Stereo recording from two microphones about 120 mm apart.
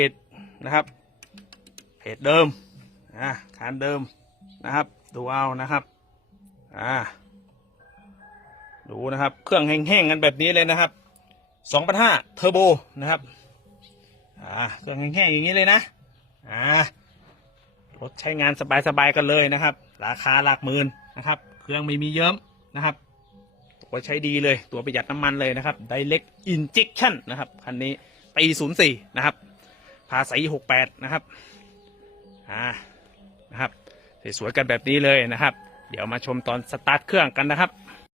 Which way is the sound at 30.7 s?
20° left (ahead or behind).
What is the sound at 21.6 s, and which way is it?
Speech, 45° left (ahead or behind).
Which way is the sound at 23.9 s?
25° left (ahead or behind).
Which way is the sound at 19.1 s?
20° left (ahead or behind).